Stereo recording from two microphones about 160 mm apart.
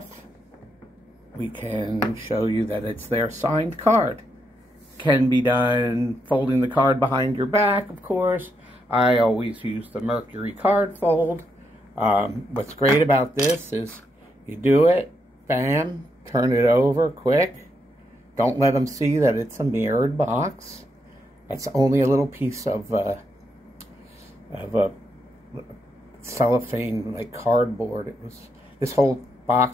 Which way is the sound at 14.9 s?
15° right (ahead or behind).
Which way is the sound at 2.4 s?
40° right (ahead or behind).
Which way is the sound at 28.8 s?
20° right (ahead or behind).